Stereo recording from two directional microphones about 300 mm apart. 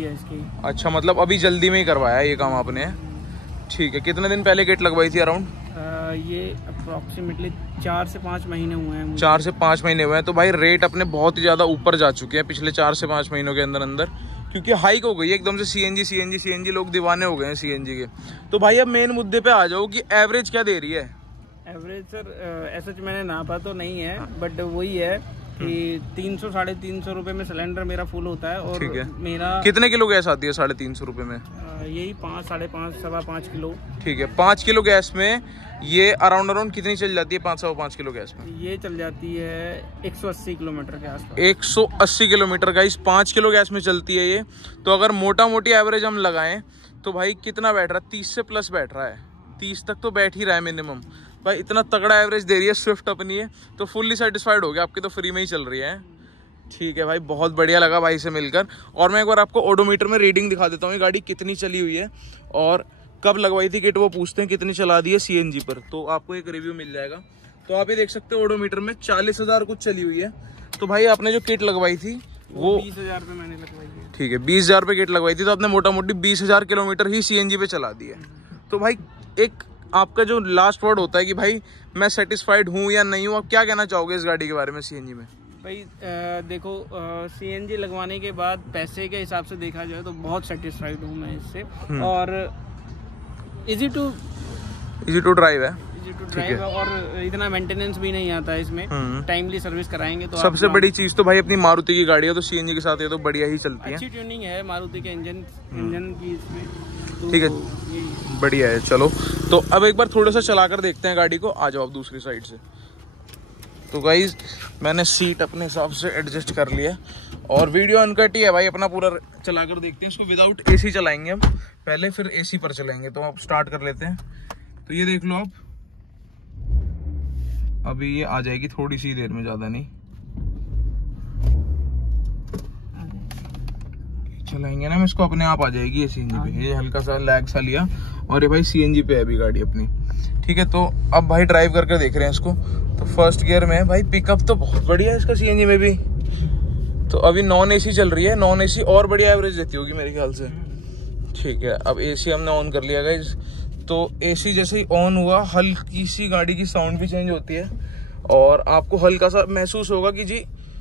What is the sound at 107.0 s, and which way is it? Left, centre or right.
Music, centre.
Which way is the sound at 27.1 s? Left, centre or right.
Centre.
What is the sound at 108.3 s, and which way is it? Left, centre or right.
Speech, centre.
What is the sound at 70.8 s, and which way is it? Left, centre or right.
Speech, centre.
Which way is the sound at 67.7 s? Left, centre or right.
Centre.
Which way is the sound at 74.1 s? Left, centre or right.
Centre.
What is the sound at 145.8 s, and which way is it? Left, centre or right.
Vehicle, right.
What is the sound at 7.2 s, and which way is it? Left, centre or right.
A man's voice, right.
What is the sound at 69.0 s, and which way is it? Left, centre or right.
Speech, centre.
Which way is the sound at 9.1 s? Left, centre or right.
Centre.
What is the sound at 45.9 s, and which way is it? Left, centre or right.
A man's voice, centre.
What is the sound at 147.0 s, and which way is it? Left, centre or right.
A man's voice, centre.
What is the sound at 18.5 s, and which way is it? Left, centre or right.
A man's voice, right.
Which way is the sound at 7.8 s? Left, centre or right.
Centre.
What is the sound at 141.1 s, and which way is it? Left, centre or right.
A man's voice, centre.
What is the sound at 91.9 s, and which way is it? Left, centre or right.
Speech, centre.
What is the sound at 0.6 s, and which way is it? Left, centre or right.
Speech, centre.